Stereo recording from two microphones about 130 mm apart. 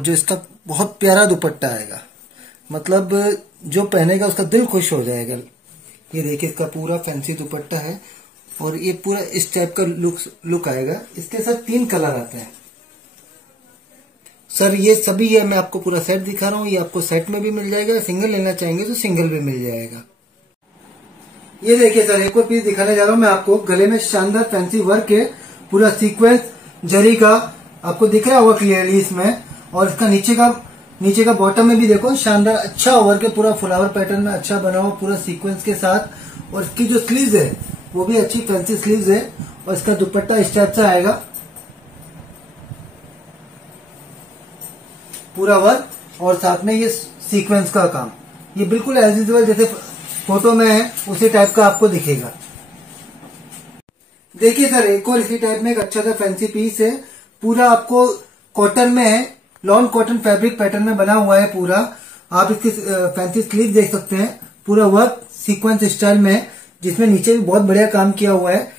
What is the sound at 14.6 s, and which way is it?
Speech, 90° right.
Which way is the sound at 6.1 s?
75° right (ahead or behind).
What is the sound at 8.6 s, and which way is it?
Speech, 90° right.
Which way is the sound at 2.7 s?
40° right (ahead or behind).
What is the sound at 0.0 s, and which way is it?
Speech, 35° right (ahead or behind).